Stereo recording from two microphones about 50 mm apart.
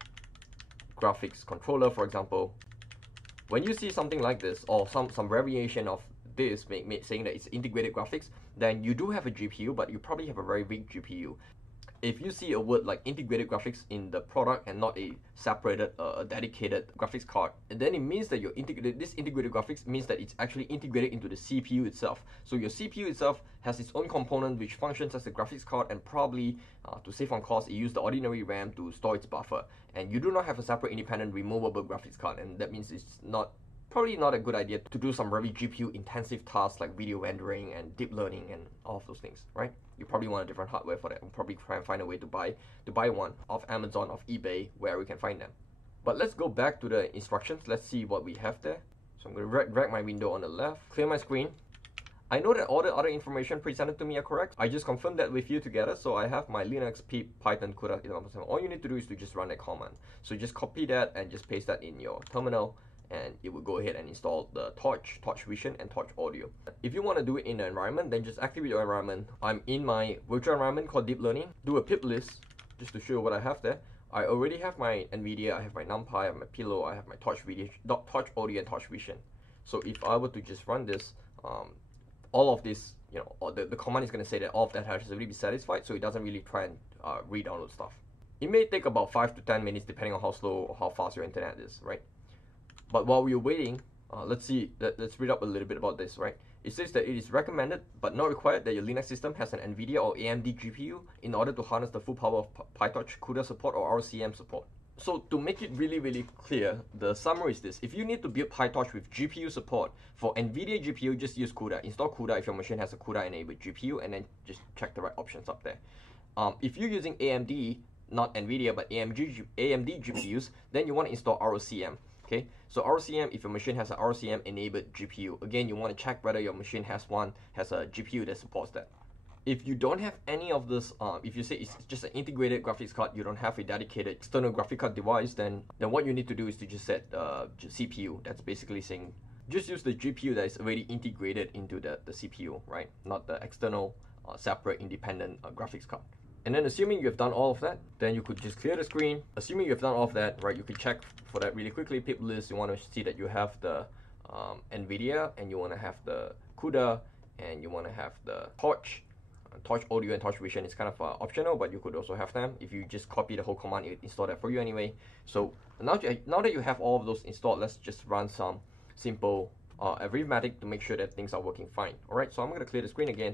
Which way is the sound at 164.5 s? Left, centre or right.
Centre.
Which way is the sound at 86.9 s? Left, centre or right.
Left.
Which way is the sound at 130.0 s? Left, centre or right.
Left.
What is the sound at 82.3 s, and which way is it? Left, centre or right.
Speech, left.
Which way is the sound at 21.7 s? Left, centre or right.
Centre.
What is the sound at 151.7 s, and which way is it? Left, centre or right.
Speech, left.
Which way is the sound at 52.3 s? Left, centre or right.
Left.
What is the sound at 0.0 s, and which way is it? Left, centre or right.
Typing, centre.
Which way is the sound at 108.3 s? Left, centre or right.
Centre.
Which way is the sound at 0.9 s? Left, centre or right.
Left.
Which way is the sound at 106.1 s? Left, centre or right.
Centre.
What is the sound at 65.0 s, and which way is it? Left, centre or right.
Speech, left.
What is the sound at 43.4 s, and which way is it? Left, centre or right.
Speech, left.